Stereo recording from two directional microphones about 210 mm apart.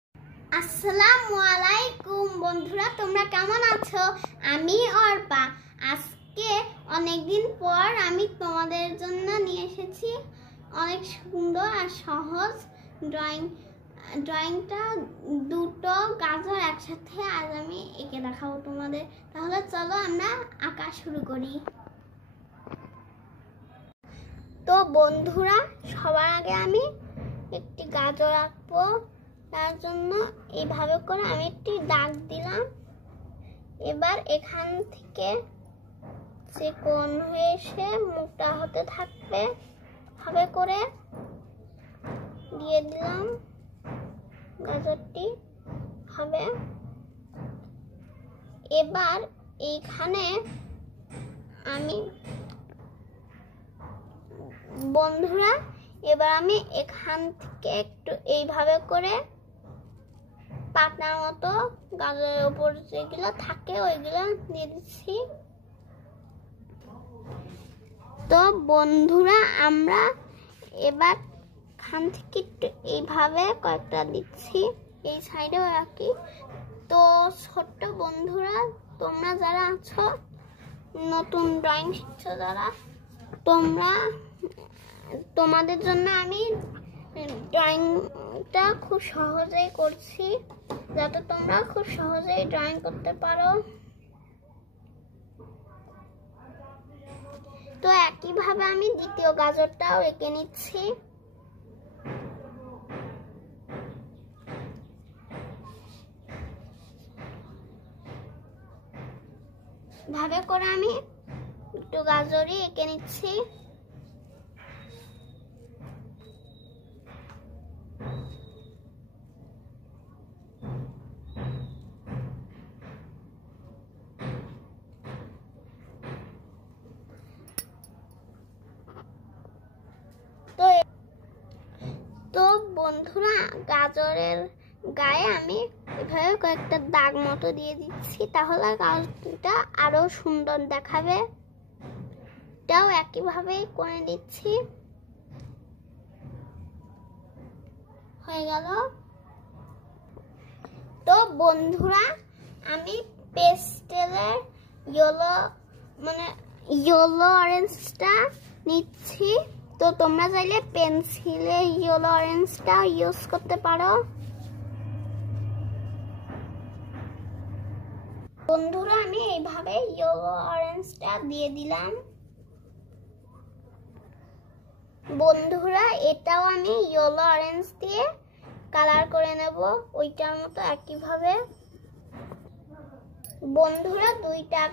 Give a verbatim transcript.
আসসালামু আলাইকুম বন্ধুরা, তোমরা কেমন আছো? আমি অর্পা। আজকে অনেকদিন পর আমি তোমাদের জন্য নিয়ে এসেছি অনেক সুন্দর আর সহজ ড্রয়িং। ড্রয়িংটা দুটো গাজর একসাথে আজ আমি এঁকে দেখাবো তোমাদের। তাহলে চলো আমরা আঁকা শুরু করি। তো বন্ধুরা, সবার আগে আমি একটি গাজর আঁকবো। তার জন্য এইভাবে করে আমি একটি দাগ দিলাম। এবার এখান থেকে চিকন হয়ে এসে মুখটা হতে থাকবে, ভাবে করে দিয়ে দিলাম গাজরটি হবে। এবার এইখানে আমি বন্ধুরা এবার আমি এখান থেকে একটু এইভাবে করে পাতার মতো গাজরের উপর যেগুলো থাকে ওইগুলো দিয়ে দিচ্ছি। তো বন্ধুরা, আমরা এবার এখান থেকে একটু এইভাবে কয়েকটা দিচ্ছি, এই সাইডেও রাখি। তো ছোট্ট বন্ধুরা, তোমরা যারা আছো নতুন ড্রয়িং শিখছো যারা, তোমরা তোমাদের জন্য আমি ড্রয়িংটা খুব সহজেই করছি, যাতে তোমরা খুব সহজেই ড্রয়িং করতে পারো। তো একইভাবে আমি দ্বিতীয় গাজরটাও এঁকে নিচ্ছি। ভাবে করে আমি একটু গাজরই এঁকে নিচ্ছি। তো বন্ধুরা, গাজরের গায়ে আমি এভাবে কয়েকটা দাগ মতো দিয়ে দিচ্ছি, তাহলে গাজরটা আরো সুন্দর দেখাবে। এটাও একইভাবে করে দিচ্ছি। হয়ে গেল। তো বন্ধুরা, আমি পেস্টেলের ইয়েলো মানে ইয়েলো অরেঞ্জটা নিচ্ছি। তো তোমরা চাইলে পেন্সিলে ইয়েলো অরেঞ্জটা ইউজ করতে পারো। বন্ধুরা, আমি এইভাবে ইয়েলো অরেঞ্জটা দিয়ে দিলাম। বন্ধুরা, এটাও আমি ইয়েলো অরেঞ্জ দিয়ে কালার করে নেব ওইটার মতো একইভাবে। বন্ধুরা, দুইটা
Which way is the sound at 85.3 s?
45° left (ahead or behind).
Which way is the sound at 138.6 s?
40° left (ahead or behind).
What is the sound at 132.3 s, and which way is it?
A child's voice, 45° left (ahead or behind).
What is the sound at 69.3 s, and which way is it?
Babbling, 45° left (ahead or behind).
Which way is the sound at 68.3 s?
45° left (ahead or behind).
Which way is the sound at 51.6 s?
15° left (ahead or behind).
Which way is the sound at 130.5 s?
30° left (ahead or behind).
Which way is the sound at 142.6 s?
45° left (ahead or behind).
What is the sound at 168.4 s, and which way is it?
A child's voice, 30° left (ahead or behind).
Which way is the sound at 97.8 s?
50° left (ahead or behind).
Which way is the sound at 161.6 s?
35° left (ahead or behind).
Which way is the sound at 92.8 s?
45° left (ahead or behind).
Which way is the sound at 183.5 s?
35° left (ahead or behind).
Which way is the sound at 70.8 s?
40° left (ahead or behind).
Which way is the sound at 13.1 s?
5° right (ahead or behind).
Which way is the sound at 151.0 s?
35° left (ahead or behind).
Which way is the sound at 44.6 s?
30° left (ahead or behind).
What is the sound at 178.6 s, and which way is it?
Speech, 45° left (ahead or behind).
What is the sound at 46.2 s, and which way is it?
Music, 30° left (ahead or behind).